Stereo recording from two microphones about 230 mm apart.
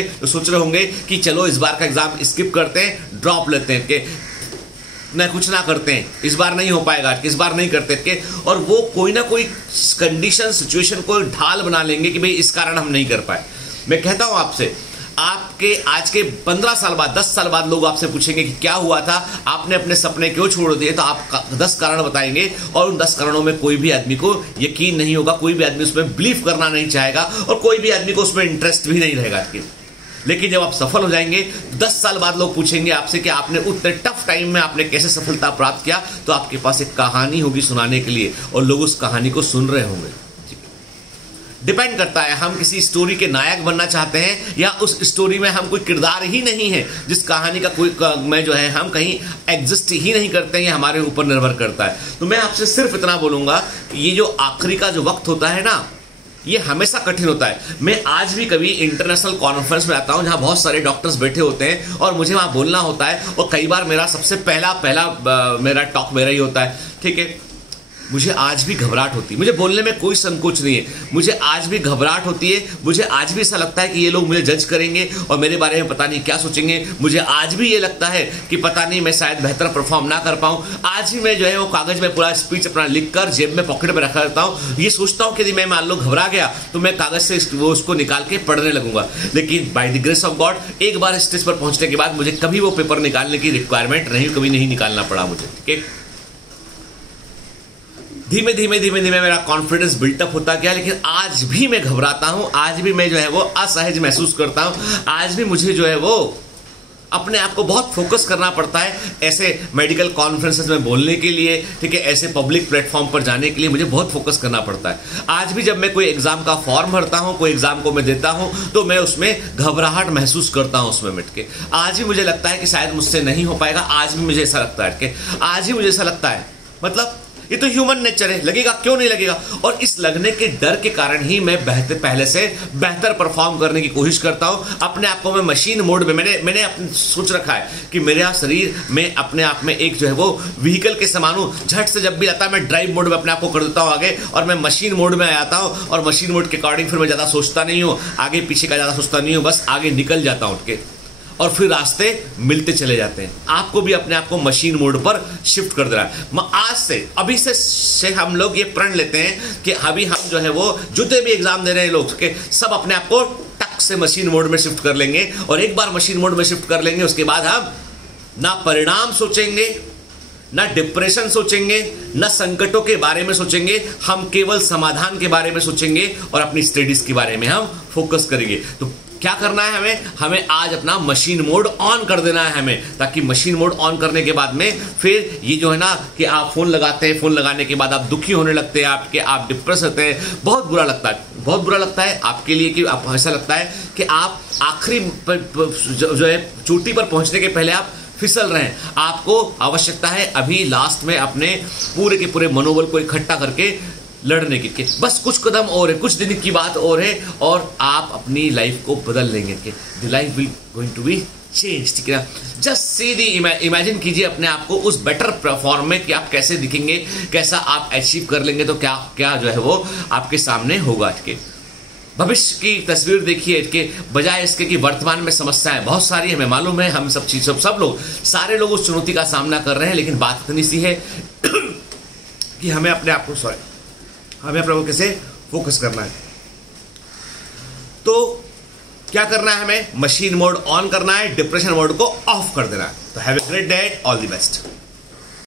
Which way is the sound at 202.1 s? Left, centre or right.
Centre.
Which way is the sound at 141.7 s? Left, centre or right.
Centre.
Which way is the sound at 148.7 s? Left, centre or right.
Centre.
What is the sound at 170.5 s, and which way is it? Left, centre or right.
A man's voice, centre.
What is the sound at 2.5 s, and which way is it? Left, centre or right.
A man's voice, centre.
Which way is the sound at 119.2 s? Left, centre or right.
Centre.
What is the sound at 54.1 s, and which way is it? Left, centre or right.
A man's voice, centre.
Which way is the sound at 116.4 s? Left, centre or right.
Centre.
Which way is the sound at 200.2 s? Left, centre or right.
Centre.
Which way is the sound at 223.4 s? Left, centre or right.
Centre.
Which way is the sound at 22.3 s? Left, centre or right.
Centre.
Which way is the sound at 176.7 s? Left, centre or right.
Centre.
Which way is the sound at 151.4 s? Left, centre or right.
Centre.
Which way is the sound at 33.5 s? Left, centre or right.
Centre.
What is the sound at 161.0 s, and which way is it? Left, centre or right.
A man's voice, centre.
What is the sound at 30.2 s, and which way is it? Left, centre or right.
A man's voice, centre.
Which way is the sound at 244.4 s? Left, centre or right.
Centre.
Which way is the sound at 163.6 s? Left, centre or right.
Centre.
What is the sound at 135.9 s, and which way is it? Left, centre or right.
A man's voice, centre.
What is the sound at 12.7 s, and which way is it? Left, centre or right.
A man's voice, centre.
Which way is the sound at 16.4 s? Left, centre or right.
Centre.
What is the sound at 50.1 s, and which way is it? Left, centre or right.
A man's voice, centre.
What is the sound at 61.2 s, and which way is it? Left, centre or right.
A man's voice, centre.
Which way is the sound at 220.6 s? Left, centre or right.
Centre.